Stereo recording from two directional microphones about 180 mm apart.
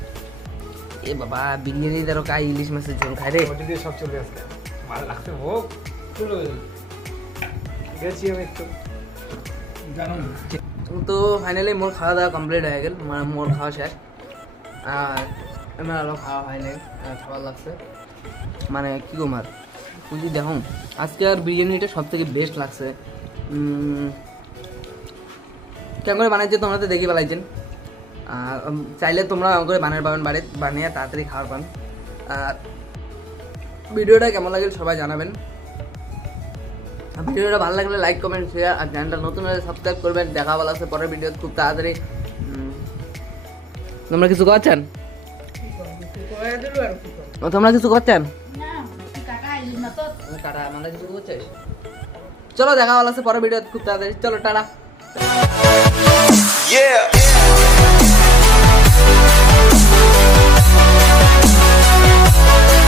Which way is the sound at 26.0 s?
25° right (ahead or behind).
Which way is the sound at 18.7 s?
15° right (ahead or behind).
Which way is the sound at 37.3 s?
15° right (ahead or behind).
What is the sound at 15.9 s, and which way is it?
A man's voice, 20° left (ahead or behind).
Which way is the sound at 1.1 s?
25° right (ahead or behind).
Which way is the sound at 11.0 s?
15° right (ahead or behind).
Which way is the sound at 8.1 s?
Centre (ahead or behind).